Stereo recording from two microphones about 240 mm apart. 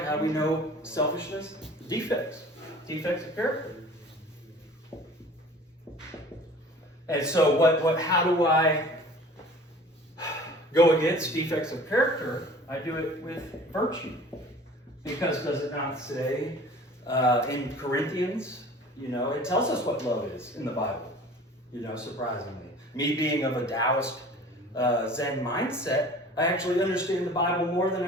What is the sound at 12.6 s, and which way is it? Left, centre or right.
A man's voice, centre.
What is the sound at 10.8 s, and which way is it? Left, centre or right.
A man's voice, centre.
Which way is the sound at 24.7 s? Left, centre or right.
Centre.